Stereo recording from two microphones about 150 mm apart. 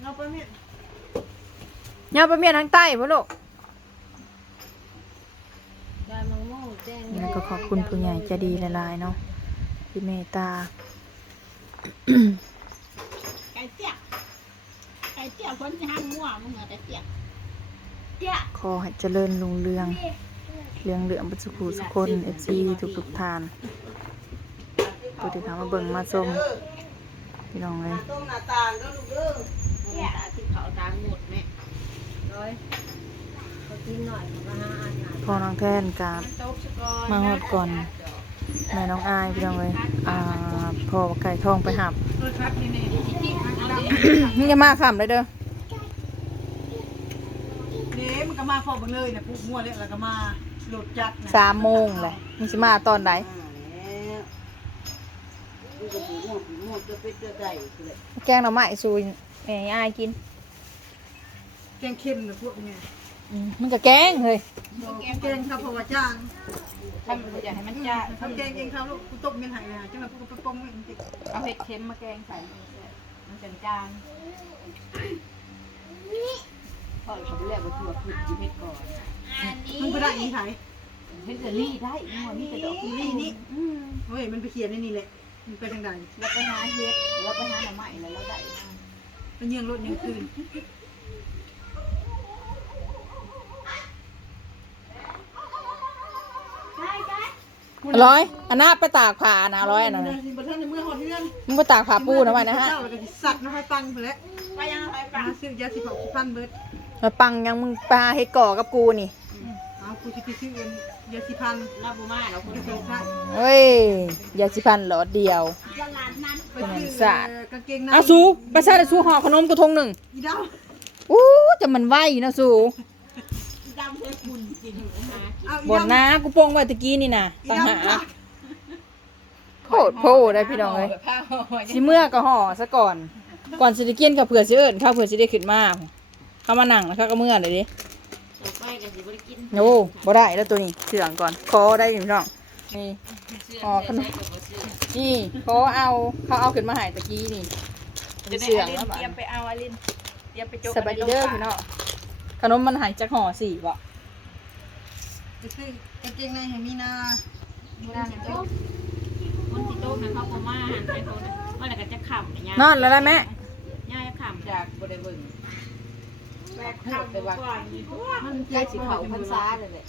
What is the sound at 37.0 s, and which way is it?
Speech, 40° right (ahead or behind).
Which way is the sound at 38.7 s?
15° right (ahead or behind).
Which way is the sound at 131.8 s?
5° left (ahead or behind).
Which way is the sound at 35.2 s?
15° right (ahead or behind).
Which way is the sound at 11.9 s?
30° right (ahead or behind).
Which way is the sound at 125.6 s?
45° right (ahead or behind).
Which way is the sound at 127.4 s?
40° right (ahead or behind).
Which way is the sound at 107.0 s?
20° right (ahead or behind).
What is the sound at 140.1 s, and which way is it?
Speech, 25° right (ahead or behind).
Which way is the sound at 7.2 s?
10° right (ahead or behind).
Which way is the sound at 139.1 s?
30° right (ahead or behind).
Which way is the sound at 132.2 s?
20° right (ahead or behind).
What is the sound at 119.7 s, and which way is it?
Speech, 5° right (ahead or behind).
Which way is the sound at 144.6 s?
10° right (ahead or behind).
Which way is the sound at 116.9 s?
55° right (ahead or behind).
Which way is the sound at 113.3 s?
20° right (ahead or behind).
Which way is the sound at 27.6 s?
15° right (ahead or behind).